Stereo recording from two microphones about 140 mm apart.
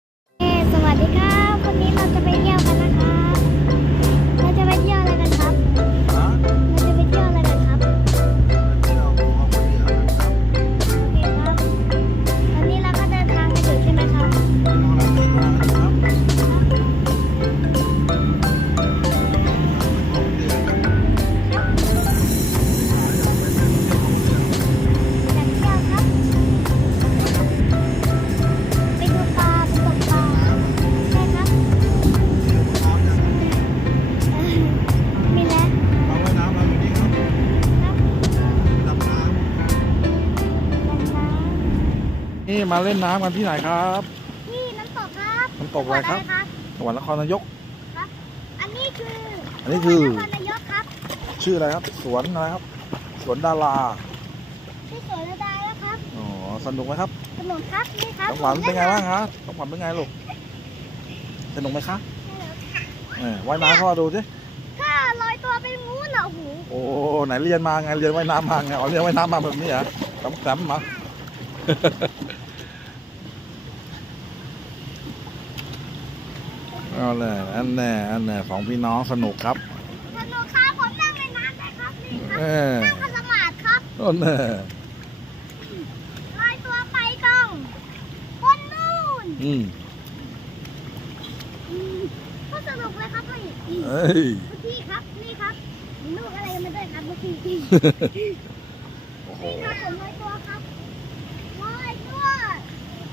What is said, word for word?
สวัสดีครับวันนี้เราจะไปเที่ยวกันนะครับเราจะไปเที่ยวอะไรกันครับเราจะไปเที่ยวอะไรกันครับโอเคครับตอนนี้เราก็เดินทางกันอยู่ใช่ไหมครับนี่มาเล่นน้ำกันที่ไหนครับนี่น้ำตกครับน้ำตกอะไรครับจังหวัดนครนายกครับอันนี้คืออันนี้คือนครนายกครับชื่ออะไรครับสวนอะไรครับสวนดาราชื่อสวนดาราแล้วครับอ๋อสนุกไหมครับสนุกครับนี่ครับจังหวัดเป็นไงบ้างครับจังหวัดเป็นไงลูกสนุกไหมครับเออว่ายน้ำเข้ามาดูสิถ้าลอยตัวเป็นงูเหรอหูโอ้ไหนเรียนมาไงเรียนว่ายน้ำมาไงอ๋อเรียนว่ายน้ำมาแบบนี้เหรอแต้มๆมาเอาเลยอันแน่อันแน่สองพี่น้องสนุกครับสนุกครับผมนั่งในน้ำได้ครับนี่ครับนั่งขัดสมาธิครับโอ้แน่ลอยตัวไปกองบนนู่นอืมก็สนุกเลยครับพี่เฮ้ยพี่ครับนี่ครับลูกอะไรมาด้วยครับพี่นี่ครับผมลอยตัวครับ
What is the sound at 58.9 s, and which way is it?
Speech, 15° left (ahead or behind).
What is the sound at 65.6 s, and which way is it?
A child's voice, 10° left (ahead or behind).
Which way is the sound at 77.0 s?
10° left (ahead or behind).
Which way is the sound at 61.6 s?
20° left (ahead or behind).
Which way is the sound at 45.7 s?
Centre (ahead or behind).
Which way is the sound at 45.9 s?
10° left (ahead or behind).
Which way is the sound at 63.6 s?
55° right (ahead or behind).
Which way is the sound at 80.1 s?
15° right (ahead or behind).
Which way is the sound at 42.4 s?
10° left (ahead or behind).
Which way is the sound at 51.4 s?
25° left (ahead or behind).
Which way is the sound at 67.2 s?
15° left (ahead or behind).